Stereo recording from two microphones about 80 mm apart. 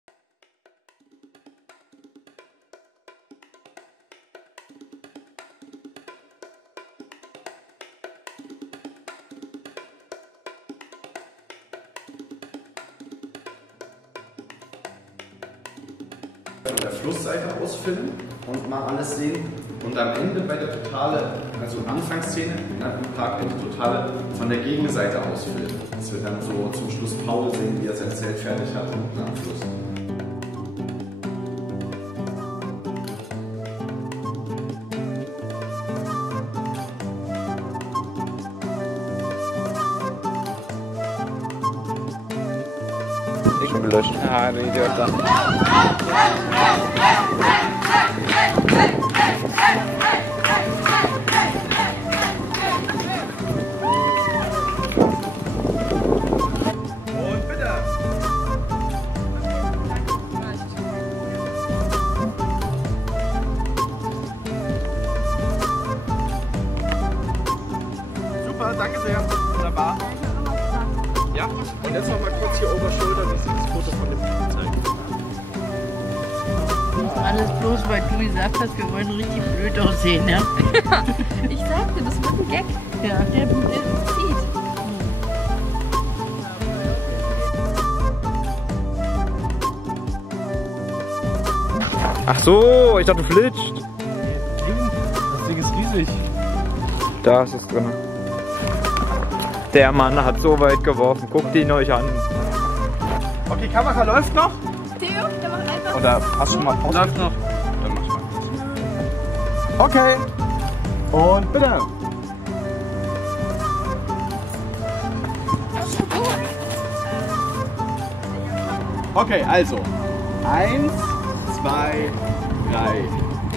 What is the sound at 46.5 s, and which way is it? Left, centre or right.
Battle cry, centre.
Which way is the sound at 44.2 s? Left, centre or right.
Right.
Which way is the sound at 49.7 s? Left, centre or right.
Left.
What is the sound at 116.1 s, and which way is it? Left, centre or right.
Music, centre.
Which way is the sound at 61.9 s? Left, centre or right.
Centre.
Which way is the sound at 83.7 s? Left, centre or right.
Centre.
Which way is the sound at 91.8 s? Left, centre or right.
Right.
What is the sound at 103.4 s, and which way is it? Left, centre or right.
Speech, centre.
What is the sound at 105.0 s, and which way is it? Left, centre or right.
Speech, right.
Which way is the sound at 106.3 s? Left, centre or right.
Left.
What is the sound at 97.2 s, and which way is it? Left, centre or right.
Speech, centre.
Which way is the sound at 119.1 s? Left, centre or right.
Centre.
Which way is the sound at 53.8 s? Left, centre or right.
Right.